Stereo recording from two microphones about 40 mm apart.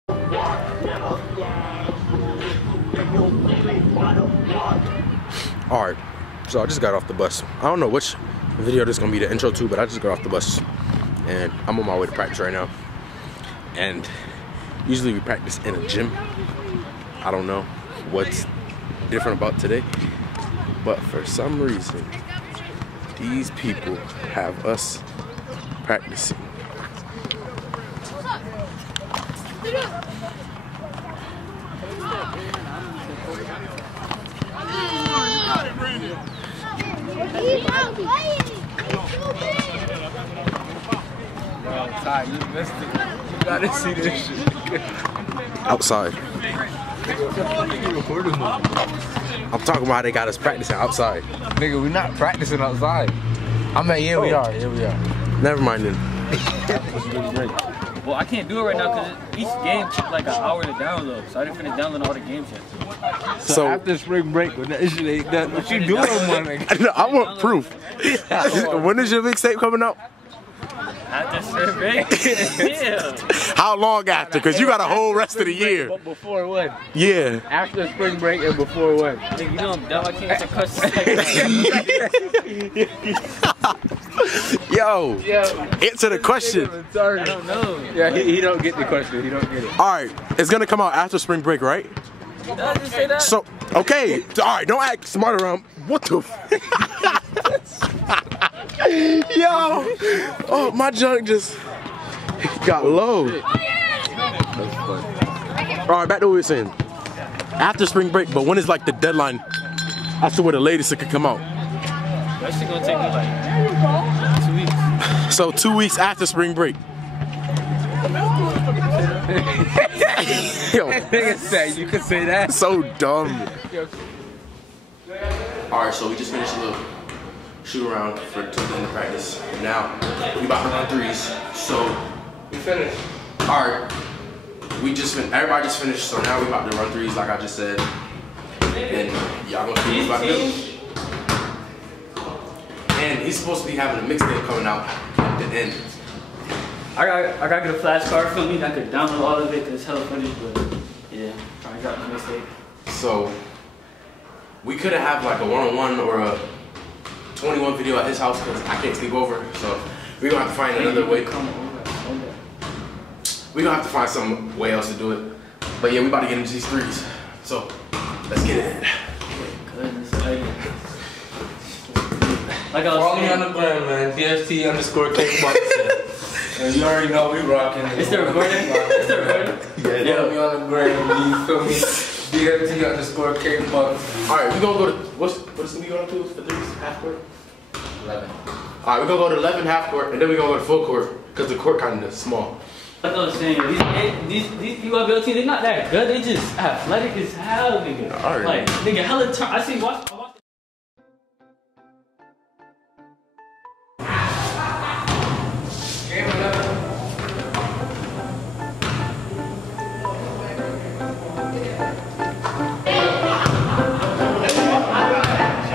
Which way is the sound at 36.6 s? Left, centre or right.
Centre.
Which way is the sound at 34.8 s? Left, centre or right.
Centre.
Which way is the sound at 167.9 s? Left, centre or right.
Centre.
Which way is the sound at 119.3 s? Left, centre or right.
Right.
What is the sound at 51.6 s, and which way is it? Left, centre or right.
Speech, left.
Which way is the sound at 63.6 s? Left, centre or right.
Right.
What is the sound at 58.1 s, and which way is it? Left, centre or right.
Speech, centre.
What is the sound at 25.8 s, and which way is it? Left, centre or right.
Speech, left.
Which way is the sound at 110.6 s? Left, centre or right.
Centre.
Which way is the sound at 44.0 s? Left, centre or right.
Left.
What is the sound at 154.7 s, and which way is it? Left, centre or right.
Speech, centre.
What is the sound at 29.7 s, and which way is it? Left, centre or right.
Speech, centre.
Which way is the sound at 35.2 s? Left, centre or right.
Right.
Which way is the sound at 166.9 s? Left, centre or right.
Centre.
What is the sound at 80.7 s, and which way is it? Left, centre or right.
Speech, centre.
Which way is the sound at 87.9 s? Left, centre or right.
Right.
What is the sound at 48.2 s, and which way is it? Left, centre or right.
Speech, centre.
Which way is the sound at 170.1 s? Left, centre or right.
Centre.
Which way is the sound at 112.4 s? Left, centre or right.
Centre.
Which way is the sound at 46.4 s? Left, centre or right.
Right.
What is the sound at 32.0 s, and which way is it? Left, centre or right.
Speech, centre.